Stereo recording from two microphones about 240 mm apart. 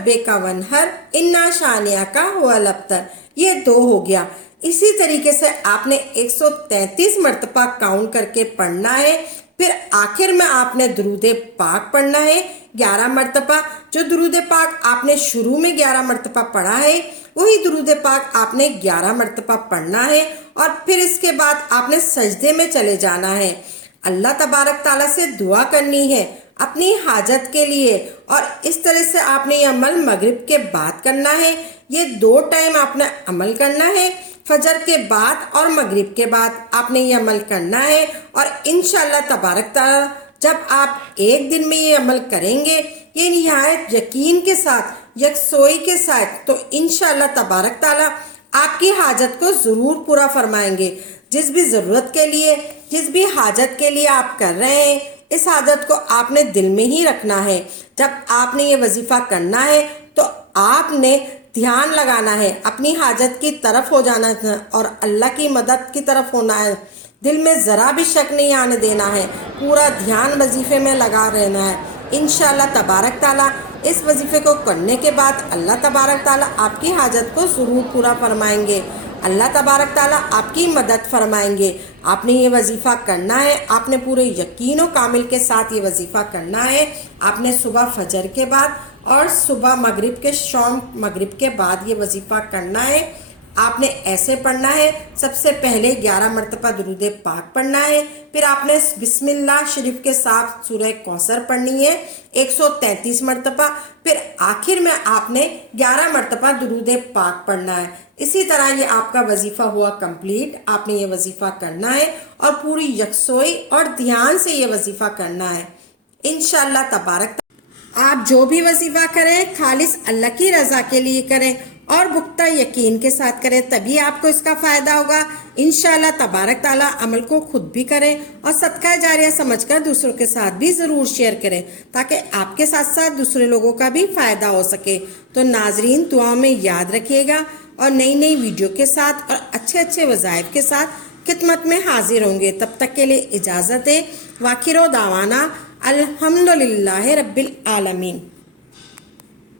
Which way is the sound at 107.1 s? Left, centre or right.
Left.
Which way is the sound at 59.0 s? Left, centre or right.
Left.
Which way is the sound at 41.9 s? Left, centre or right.
Left.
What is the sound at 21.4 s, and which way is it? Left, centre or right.
A woman's voice, left.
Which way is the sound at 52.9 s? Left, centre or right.
Left.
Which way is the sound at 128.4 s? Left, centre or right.
Left.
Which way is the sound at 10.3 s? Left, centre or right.
Left.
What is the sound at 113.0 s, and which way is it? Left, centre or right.
A woman's voice, left.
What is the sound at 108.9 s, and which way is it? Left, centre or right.
Speech, left.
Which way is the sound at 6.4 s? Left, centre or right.
Left.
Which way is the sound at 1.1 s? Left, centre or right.
Left.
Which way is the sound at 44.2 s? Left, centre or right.
Left.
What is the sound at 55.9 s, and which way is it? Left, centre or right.
A woman's voice, left.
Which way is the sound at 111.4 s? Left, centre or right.
Left.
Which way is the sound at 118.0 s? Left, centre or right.
Left.